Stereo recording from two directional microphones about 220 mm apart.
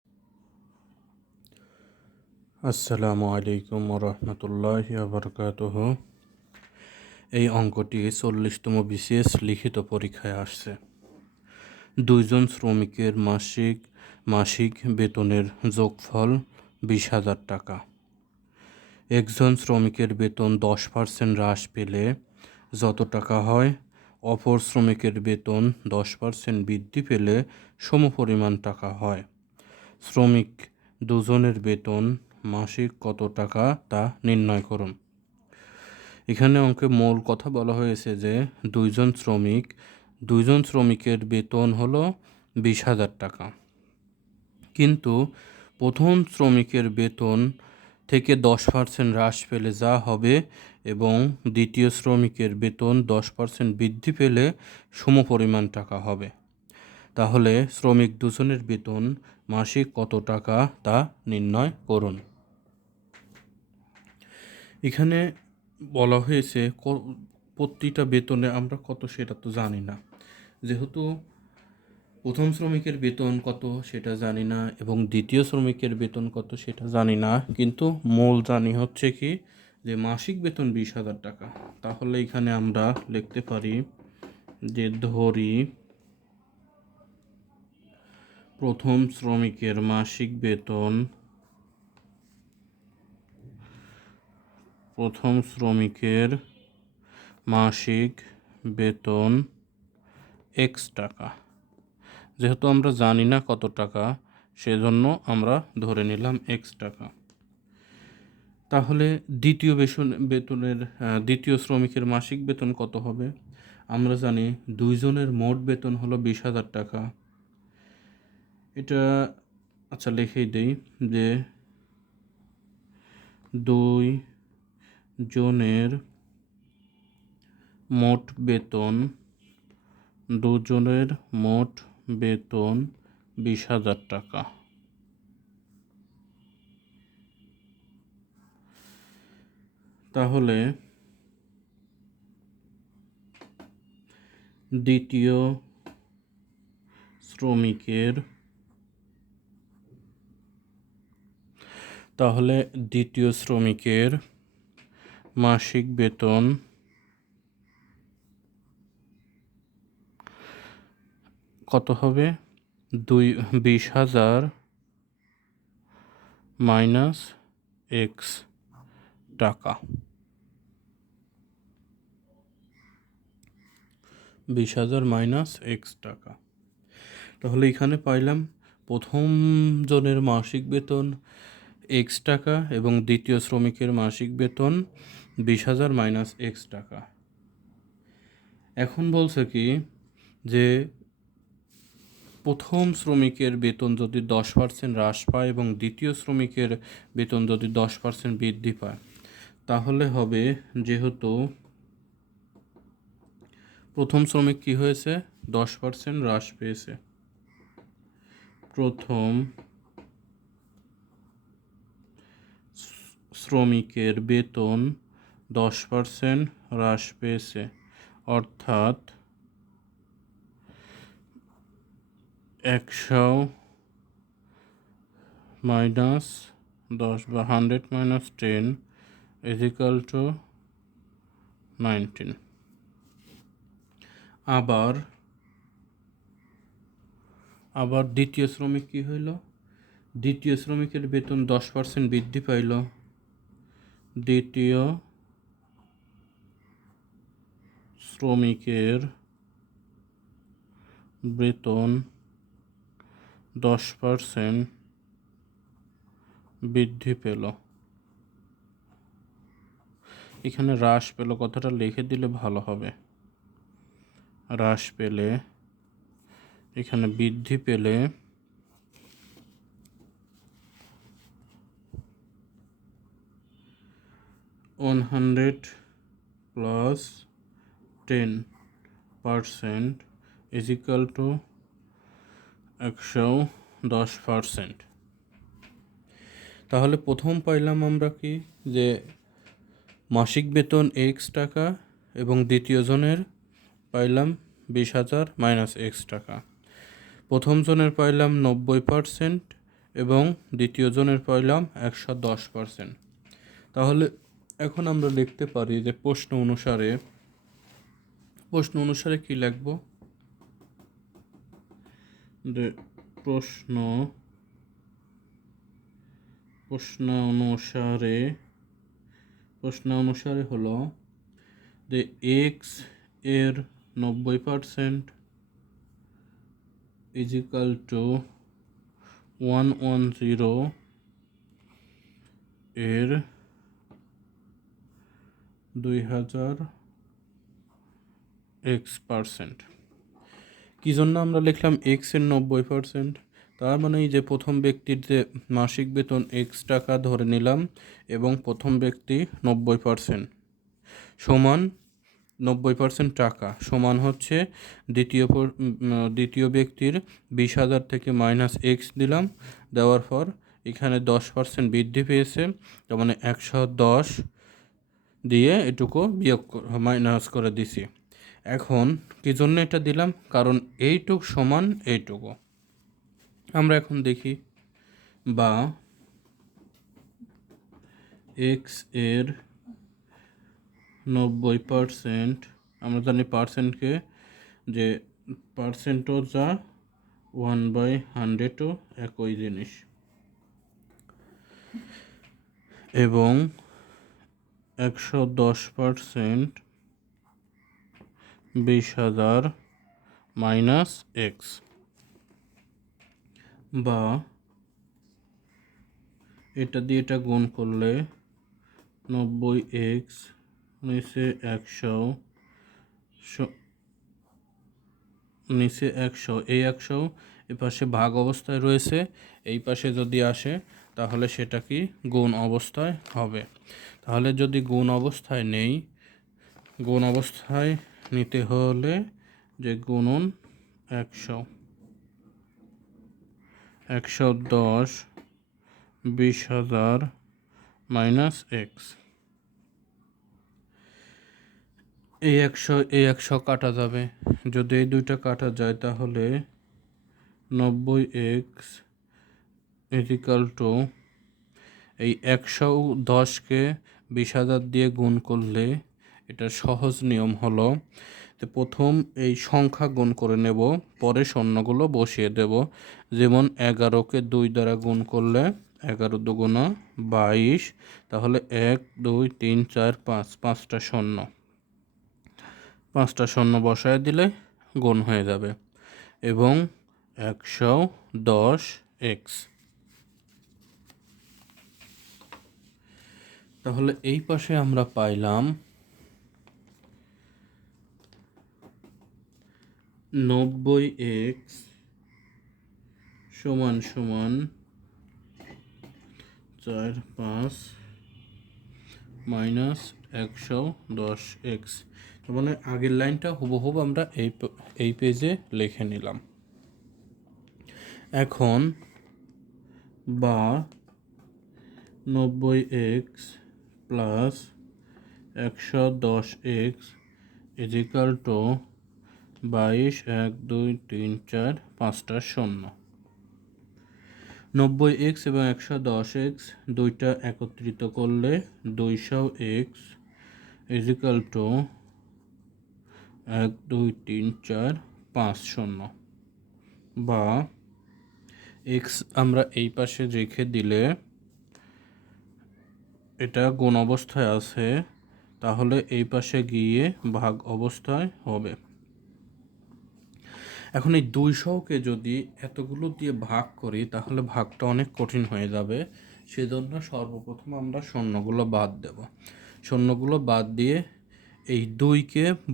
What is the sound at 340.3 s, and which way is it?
Speech, 40° right (ahead or behind).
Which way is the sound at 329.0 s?
50° right (ahead or behind).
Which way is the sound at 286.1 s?
45° right (ahead or behind).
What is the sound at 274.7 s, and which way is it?
Speech, 50° right (ahead or behind).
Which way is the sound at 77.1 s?
15° left (ahead or behind).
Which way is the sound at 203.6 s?
45° right (ahead or behind).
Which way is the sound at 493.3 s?
50° right (ahead or behind).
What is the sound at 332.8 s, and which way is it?
Speech, 50° right (ahead or behind).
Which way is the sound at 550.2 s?
50° right (ahead or behind).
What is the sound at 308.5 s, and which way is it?
Speech, 40° right (ahead or behind).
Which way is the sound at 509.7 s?
45° right (ahead or behind).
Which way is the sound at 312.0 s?
45° right (ahead or behind).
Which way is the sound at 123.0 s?
45° right (ahead or behind).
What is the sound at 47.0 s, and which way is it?
Speech, 45° right (ahead or behind).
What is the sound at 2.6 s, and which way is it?
A man's voice, 15° right (ahead or behind).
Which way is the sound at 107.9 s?
50° right (ahead or behind).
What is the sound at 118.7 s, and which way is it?
Speech, 50° right (ahead or behind).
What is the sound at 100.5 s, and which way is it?
A man's voice, 50° right (ahead or behind).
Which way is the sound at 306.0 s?
35° right (ahead or behind).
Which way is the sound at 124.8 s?
45° right (ahead or behind).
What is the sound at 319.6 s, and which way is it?
Speech, 45° right (ahead or behind).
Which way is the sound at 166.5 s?
50° right (ahead or behind).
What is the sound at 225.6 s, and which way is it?
Speech, 50° right (ahead or behind).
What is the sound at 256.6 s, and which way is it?
Speech, 50° right (ahead or behind).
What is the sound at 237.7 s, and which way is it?
Speech, 40° right (ahead or behind).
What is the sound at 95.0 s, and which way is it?
A man's voice, 45° right (ahead or behind).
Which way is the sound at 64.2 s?
40° right (ahead or behind).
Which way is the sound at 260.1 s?
50° right (ahead or behind).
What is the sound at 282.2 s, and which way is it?
Speech, 50° right (ahead or behind).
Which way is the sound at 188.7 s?
50° right (ahead or behind).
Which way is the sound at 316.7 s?
45° right (ahead or behind).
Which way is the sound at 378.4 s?
45° right (ahead or behind).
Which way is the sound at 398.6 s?
45° right (ahead or behind).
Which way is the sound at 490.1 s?
50° right (ahead or behind).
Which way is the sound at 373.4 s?
35° right (ahead or behind).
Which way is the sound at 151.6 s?
50° right (ahead or behind).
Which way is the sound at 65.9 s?
50° right (ahead or behind).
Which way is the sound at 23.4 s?
45° right (ahead or behind).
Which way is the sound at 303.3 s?
50° right (ahead or behind).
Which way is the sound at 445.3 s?
50° right (ahead or behind).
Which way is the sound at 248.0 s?
45° right (ahead or behind).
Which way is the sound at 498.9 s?
50° right (ahead or behind).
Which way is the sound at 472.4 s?
50° right (ahead or behind).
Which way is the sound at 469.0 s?
50° right (ahead or behind).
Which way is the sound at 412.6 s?
45° right (ahead or behind).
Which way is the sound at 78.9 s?
40° right (ahead or behind).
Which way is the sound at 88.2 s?
45° right (ahead or behind).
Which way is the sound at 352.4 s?
45° right (ahead or behind).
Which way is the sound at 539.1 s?
40° right (ahead or behind).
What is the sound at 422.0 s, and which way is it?
Speech, 45° right (ahead or behind).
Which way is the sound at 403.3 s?
50° right (ahead or behind).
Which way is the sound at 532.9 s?
45° right (ahead or behind).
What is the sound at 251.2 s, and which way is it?
Speech, 50° right (ahead or behind).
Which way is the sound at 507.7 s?
30° right (ahead or behind).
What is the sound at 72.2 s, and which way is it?
Speech, 50° right (ahead or behind).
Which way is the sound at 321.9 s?
45° right (ahead or behind).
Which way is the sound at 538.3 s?
45° right (ahead or behind).